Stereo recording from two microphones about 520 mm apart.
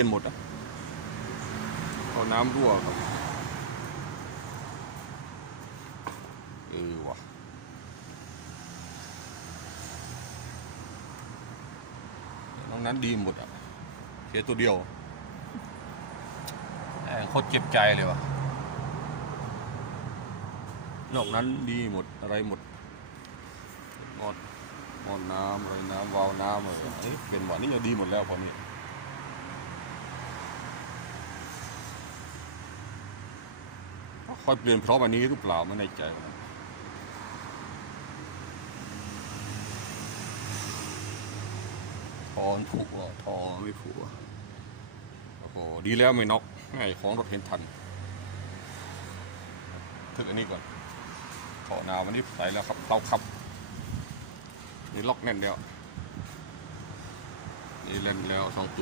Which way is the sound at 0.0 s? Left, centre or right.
Left.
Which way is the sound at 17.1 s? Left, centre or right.
Left.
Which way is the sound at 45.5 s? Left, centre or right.
Left.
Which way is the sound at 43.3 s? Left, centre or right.
Left.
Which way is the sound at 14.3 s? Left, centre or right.
Left.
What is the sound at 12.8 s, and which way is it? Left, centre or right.
Speech, left.